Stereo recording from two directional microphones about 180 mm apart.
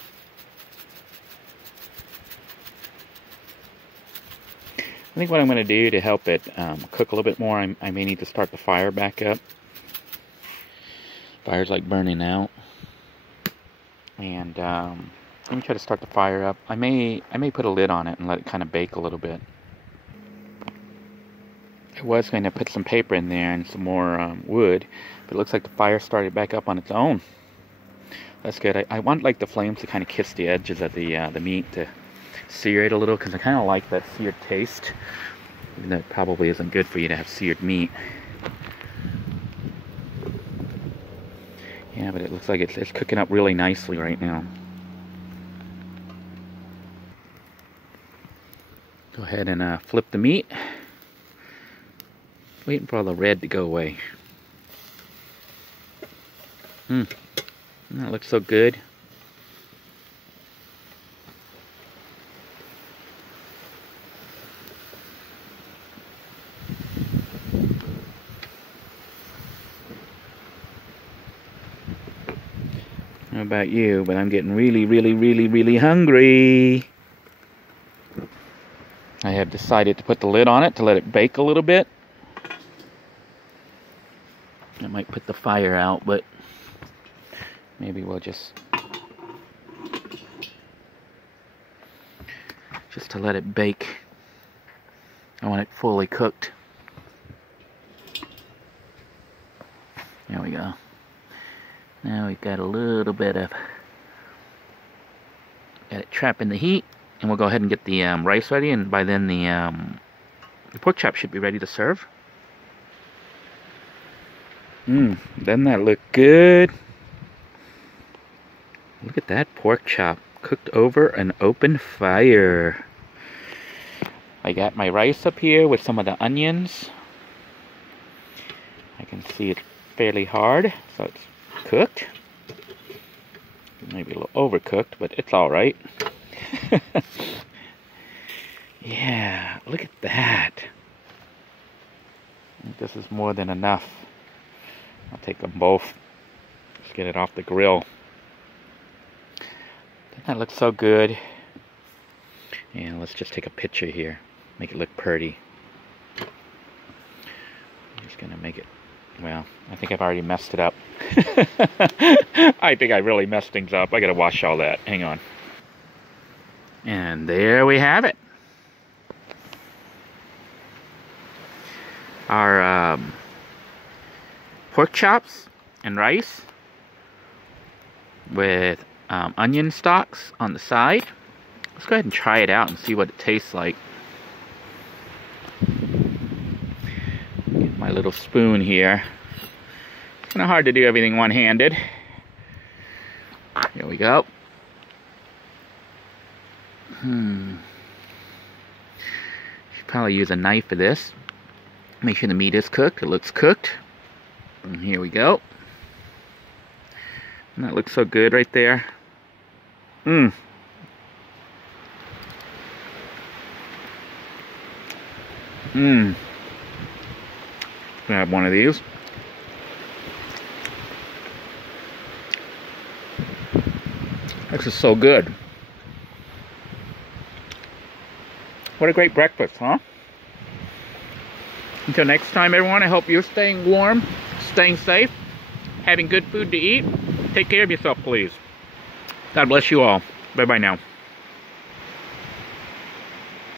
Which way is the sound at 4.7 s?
15° left (ahead or behind).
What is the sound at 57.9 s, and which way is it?
Speech, 5° left (ahead or behind).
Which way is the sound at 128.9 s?
10° left (ahead or behind).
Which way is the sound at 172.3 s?
Centre (ahead or behind).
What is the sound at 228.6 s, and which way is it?
Speech, 10° left (ahead or behind).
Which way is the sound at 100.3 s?
15° right (ahead or behind).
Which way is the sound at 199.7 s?
20° left (ahead or behind).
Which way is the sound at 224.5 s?
20° left (ahead or behind).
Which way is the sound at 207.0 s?
15° left (ahead or behind).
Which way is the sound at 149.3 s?
20° left (ahead or behind).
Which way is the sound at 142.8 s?
10° left (ahead or behind).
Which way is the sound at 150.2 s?
5° left (ahead or behind).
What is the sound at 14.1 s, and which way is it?
Speech, 15° left (ahead or behind).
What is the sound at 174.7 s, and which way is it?
Speech, centre (ahead or behind).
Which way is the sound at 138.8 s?
10° left (ahead or behind).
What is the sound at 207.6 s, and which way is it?
Speech, 10° left (ahead or behind).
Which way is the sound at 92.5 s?
10° left (ahead or behind).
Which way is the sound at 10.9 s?
25° left (ahead or behind).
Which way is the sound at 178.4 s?
Centre (ahead or behind).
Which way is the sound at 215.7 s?
15° left (ahead or behind).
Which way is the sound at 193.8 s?
20° left (ahead or behind).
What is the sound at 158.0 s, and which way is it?
Speech, 10° left (ahead or behind).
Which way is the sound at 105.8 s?
5° right (ahead or behind).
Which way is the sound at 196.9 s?
15° left (ahead or behind).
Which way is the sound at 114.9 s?
10° left (ahead or behind).